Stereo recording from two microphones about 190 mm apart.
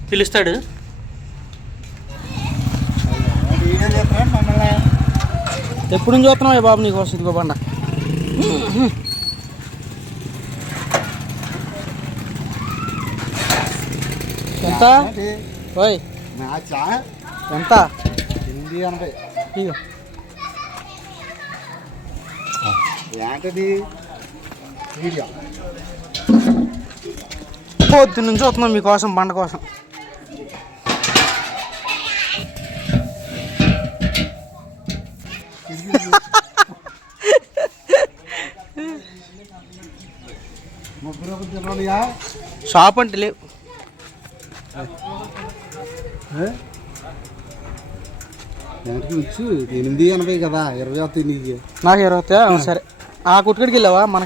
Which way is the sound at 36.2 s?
15° left (ahead or behind).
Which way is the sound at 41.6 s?
5° left (ahead or behind).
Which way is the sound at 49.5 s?
20° right (ahead or behind).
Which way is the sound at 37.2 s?
5° left (ahead or behind).